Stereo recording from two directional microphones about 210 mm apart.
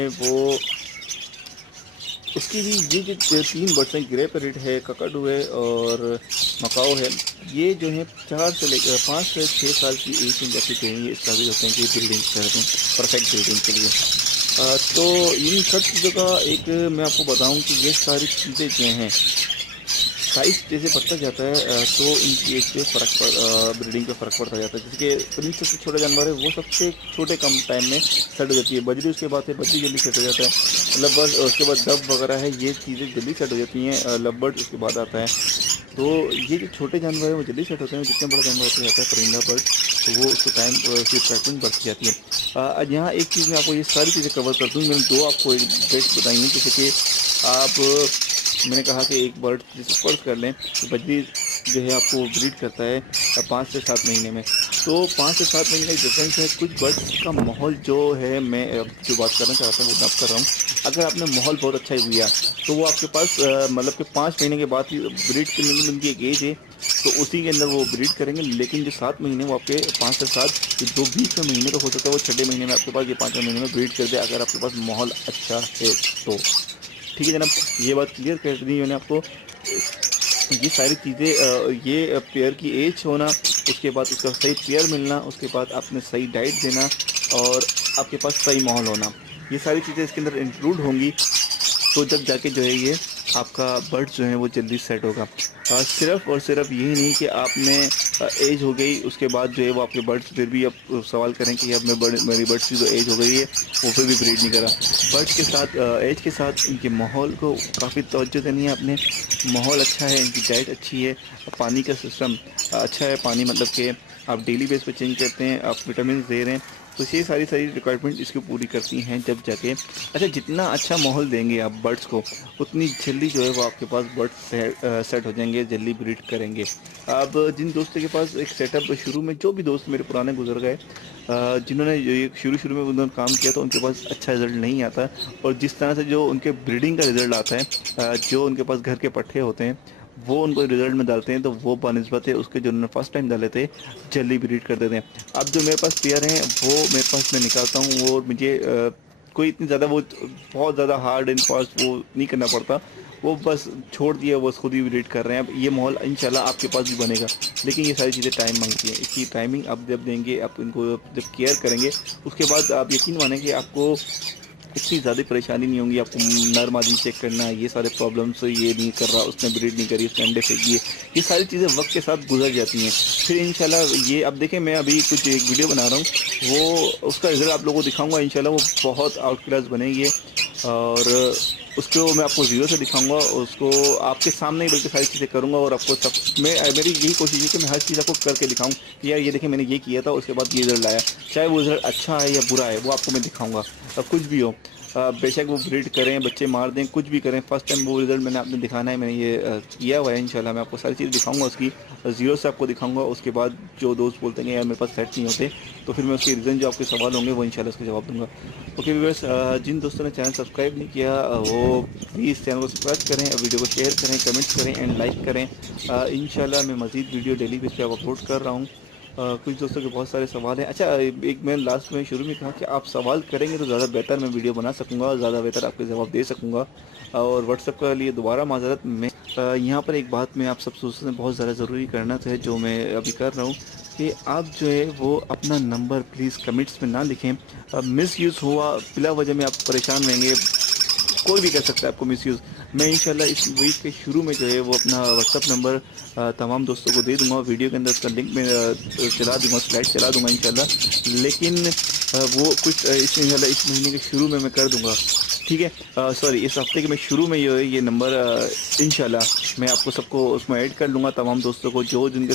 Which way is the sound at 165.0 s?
30° left (ahead or behind).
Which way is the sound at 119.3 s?
35° left (ahead or behind).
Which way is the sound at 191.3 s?
30° left (ahead or behind).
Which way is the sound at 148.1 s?
35° left (ahead or behind).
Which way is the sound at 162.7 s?
30° left (ahead or behind).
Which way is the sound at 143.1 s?
35° left (ahead or behind).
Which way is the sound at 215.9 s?
25° left (ahead or behind).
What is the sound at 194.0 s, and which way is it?
Speech, 25° left (ahead or behind).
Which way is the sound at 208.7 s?
30° left (ahead or behind).